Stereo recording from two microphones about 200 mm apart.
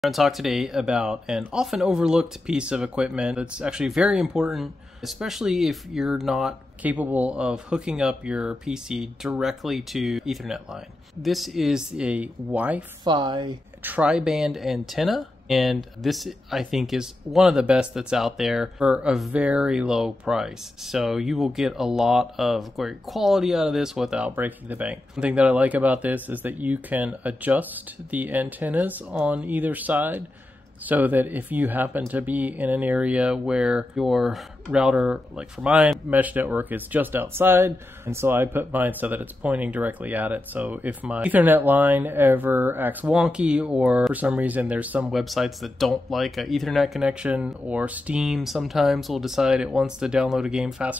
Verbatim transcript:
I'm going to talk today about an often overlooked piece of equipment that's actually very important, especially if you're not capable of hooking up your P C directly to Ethernet line. This is a Wi-Fi tri-band antenna, and this I think is one of the best that's out there for a very low price. So you will get a lot of great quality out of this without breaking the bank. One thing that I like about this is that you can adjust the antennas on either side, so that if you happen to be in an area where your router, like for my mesh network, is just outside, and so I put mine so that it's pointing directly at it. So if my Ethernet line ever acts wonky, or for some reason there's some websites that don't like an Ethernet connection, or Steam sometimes will decide it wants to download a game faster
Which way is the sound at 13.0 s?
20° right (ahead or behind).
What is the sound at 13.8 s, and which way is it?
Speech, 5° right (ahead or behind).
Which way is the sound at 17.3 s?
Centre (ahead or behind).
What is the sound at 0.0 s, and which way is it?
Speech, centre (ahead or behind).